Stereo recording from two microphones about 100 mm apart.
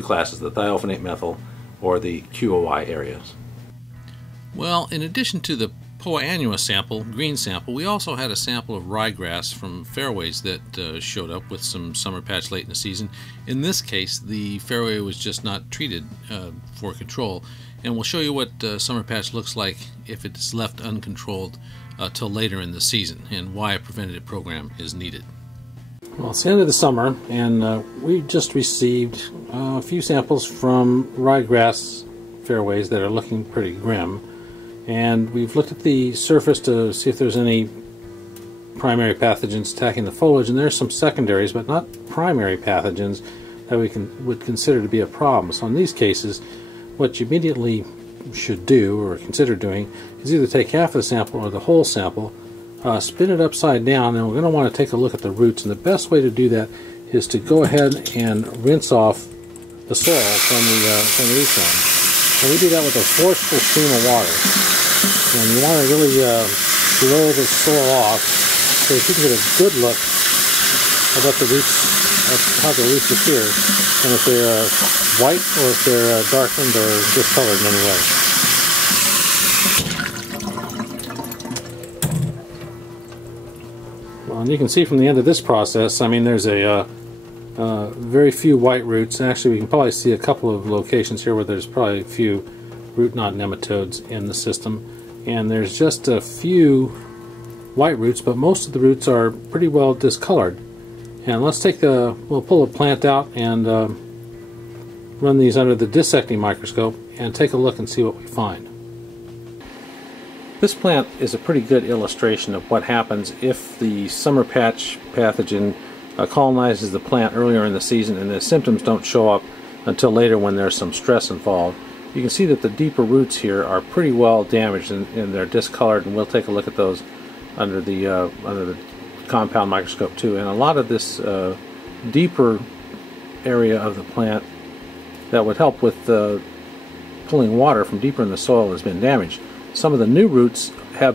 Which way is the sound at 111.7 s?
20° right (ahead or behind).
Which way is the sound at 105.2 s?
30° right (ahead or behind).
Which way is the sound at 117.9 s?
20° right (ahead or behind).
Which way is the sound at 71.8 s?
Centre (ahead or behind).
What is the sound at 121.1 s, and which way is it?
Speech, 10° right (ahead or behind).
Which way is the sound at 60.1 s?
Centre (ahead or behind).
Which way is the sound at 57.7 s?
20° right (ahead or behind).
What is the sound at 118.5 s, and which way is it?
Speech, 5° right (ahead or behind).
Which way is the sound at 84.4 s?
35° right (ahead or behind).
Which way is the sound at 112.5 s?
15° right (ahead or behind).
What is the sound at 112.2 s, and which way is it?
Speech, 35° right (ahead or behind).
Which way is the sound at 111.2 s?
5° right (ahead or behind).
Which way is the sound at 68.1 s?
Centre (ahead or behind).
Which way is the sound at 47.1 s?
30° right (ahead or behind).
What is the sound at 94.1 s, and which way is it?
Speech, 30° right (ahead or behind).